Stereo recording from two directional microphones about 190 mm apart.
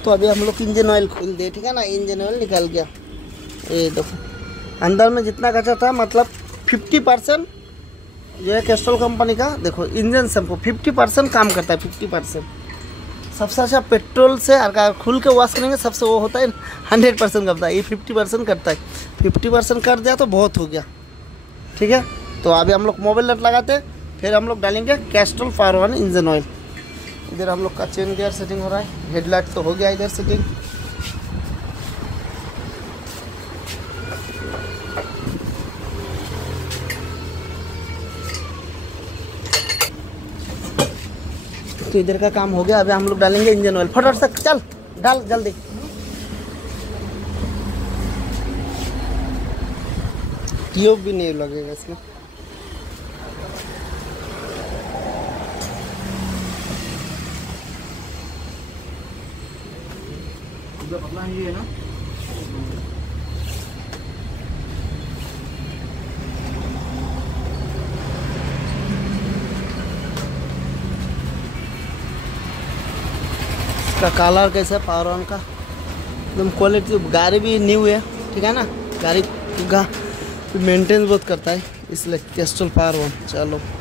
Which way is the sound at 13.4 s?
10° left (ahead or behind).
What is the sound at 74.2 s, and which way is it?
Speech, 25° left (ahead or behind).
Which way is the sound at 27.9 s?
5° left (ahead or behind).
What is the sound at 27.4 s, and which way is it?
Speech, 15° right (ahead or behind).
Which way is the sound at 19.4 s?
30° left (ahead or behind).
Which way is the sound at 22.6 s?
30° right (ahead or behind).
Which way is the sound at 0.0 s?
25° left (ahead or behind).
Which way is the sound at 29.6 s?
15° right (ahead or behind).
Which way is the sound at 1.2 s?
35° left (ahead or behind).